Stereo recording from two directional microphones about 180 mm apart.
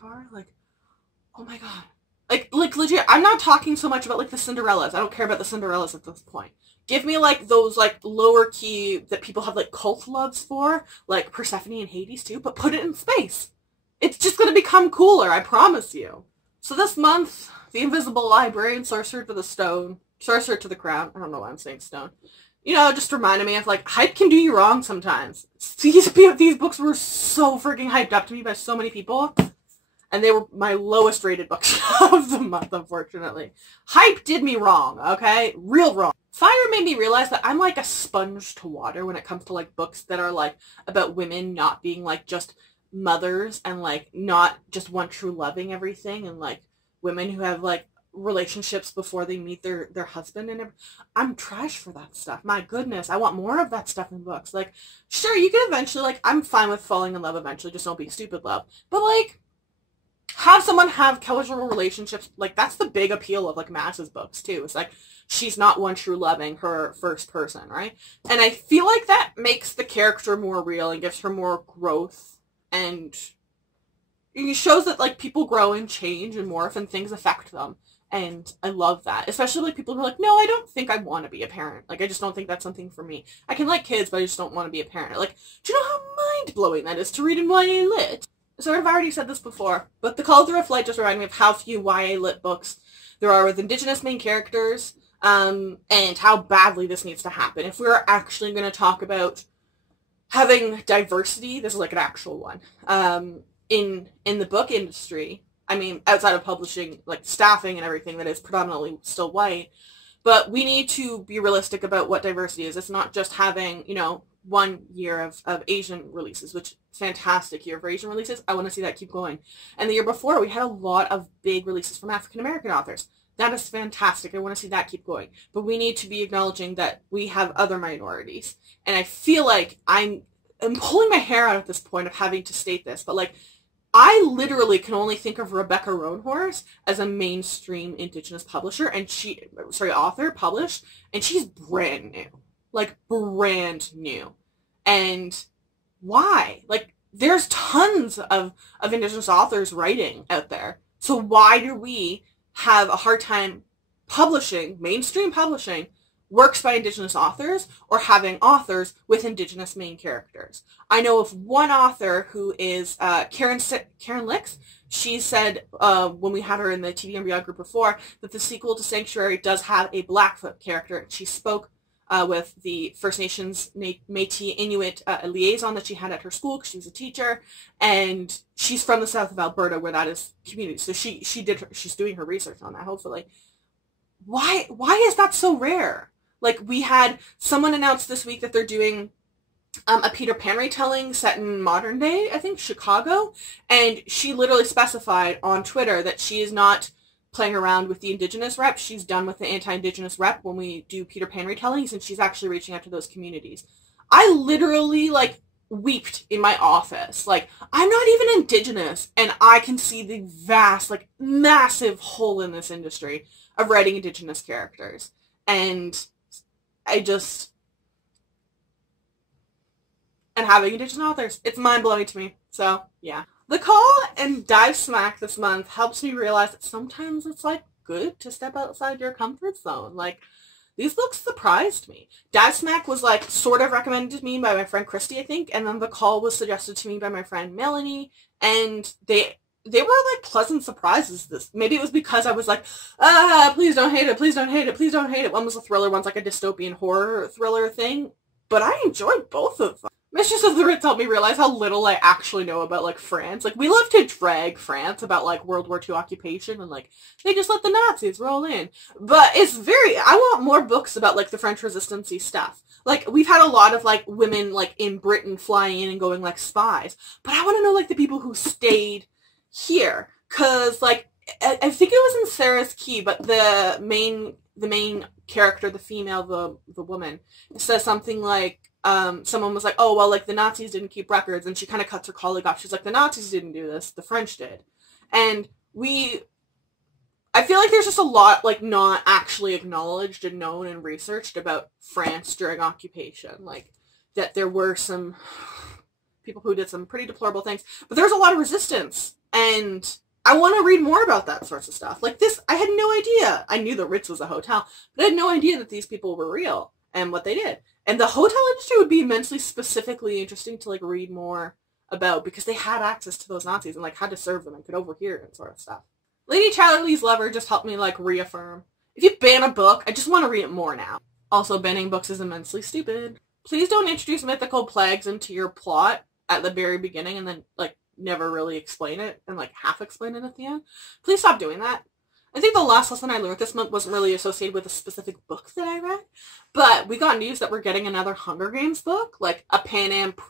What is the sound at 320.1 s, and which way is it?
Speech, 15° right (ahead or behind).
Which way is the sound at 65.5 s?
20° right (ahead or behind).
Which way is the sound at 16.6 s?
15° right (ahead or behind).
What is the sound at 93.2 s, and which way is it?
Speech, 30° right (ahead or behind).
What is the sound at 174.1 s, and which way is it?
Speech, 15° right (ahead or behind).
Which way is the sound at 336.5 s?
20° right (ahead or behind).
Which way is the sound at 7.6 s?
15° right (ahead or behind).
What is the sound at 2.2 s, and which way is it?
Speech, 20° right (ahead or behind).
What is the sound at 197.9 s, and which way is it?
Speech, 20° right (ahead or behind).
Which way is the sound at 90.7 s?
20° right (ahead or behind).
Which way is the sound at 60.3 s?
15° right (ahead or behind).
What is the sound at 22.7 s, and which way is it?
Speech, 15° right (ahead or behind).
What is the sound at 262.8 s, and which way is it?
Speech, 20° right (ahead or behind).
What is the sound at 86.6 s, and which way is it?
Speech, 20° right (ahead or behind).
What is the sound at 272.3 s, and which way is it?
Speech, 20° right (ahead or behind).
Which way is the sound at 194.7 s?
15° right (ahead or behind).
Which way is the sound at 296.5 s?
15° right (ahead or behind).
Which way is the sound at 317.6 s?
25° right (ahead or behind).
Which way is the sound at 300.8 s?
20° right (ahead or behind).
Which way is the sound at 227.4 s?
20° right (ahead or behind).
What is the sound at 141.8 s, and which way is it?
A woman's voice, 15° right (ahead or behind).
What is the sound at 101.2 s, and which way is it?
Speech, 30° right (ahead or behind).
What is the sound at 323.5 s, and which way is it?
Speech, 20° right (ahead or behind).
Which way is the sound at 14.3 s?
20° right (ahead or behind).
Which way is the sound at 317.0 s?
20° right (ahead or behind).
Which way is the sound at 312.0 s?
15° right (ahead or behind).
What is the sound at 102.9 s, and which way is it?
Speech, 20° right (ahead or behind).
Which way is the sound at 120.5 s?
20° right (ahead or behind).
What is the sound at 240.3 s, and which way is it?
Speech, 15° right (ahead or behind).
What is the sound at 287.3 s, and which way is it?
Speech, 20° right (ahead or behind).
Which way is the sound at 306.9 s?
15° right (ahead or behind).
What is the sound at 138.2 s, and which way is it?
A woman's voice, 20° right (ahead or behind).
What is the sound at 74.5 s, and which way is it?
Speech, 20° right (ahead or behind).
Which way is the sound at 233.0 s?
20° right (ahead or behind).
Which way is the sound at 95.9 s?
20° right (ahead or behind).